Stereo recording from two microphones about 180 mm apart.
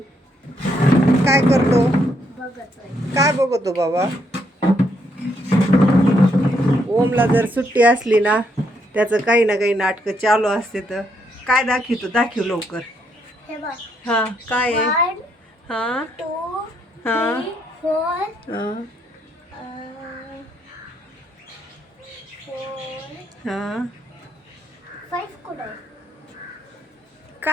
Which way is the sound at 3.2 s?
15° right (ahead or behind).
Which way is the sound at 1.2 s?
15° right (ahead or behind).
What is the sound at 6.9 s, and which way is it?
Speech, 10° right (ahead or behind).